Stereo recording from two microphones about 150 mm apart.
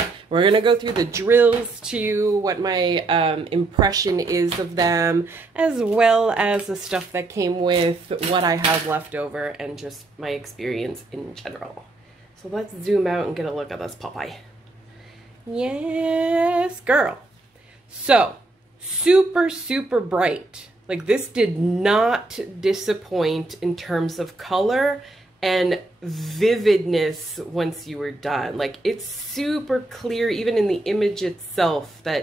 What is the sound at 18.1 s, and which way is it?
Speech, 5° right (ahead or behind).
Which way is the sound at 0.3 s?
35° right (ahead or behind).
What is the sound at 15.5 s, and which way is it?
Speech, 5° right (ahead or behind).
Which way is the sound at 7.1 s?
20° right (ahead or behind).